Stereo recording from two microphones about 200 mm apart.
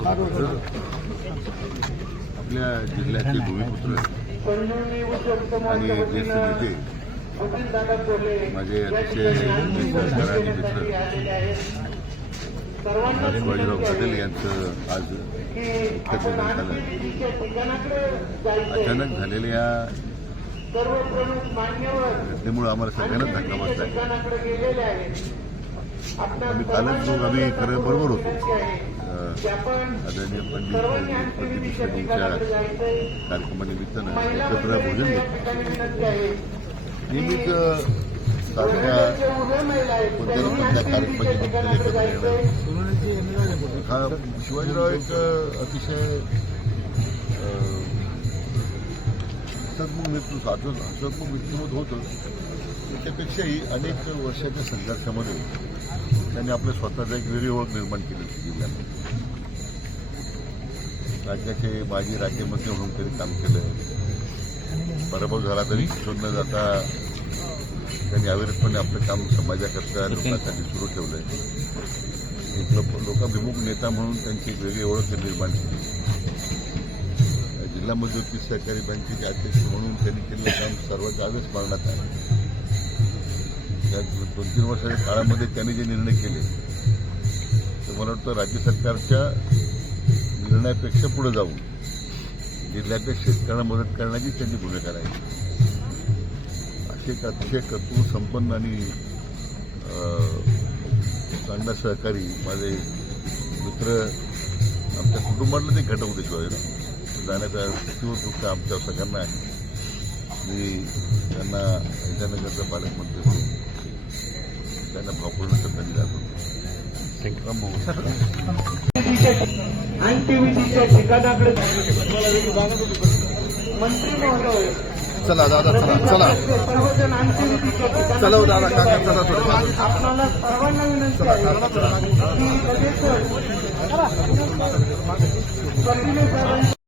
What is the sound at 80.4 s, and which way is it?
Speech, 40° right (ahead or behind).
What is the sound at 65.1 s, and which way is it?
A man's voice, 10° left (ahead or behind).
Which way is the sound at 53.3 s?
35° left (ahead or behind).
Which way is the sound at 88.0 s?
10° left (ahead or behind).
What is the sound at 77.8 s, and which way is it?
Speech, 35° left (ahead or behind).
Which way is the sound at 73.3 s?
10° left (ahead or behind).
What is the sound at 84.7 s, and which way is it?
Speech, 10° left (ahead or behind).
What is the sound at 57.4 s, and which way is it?
A man's voice, 10° left (ahead or behind).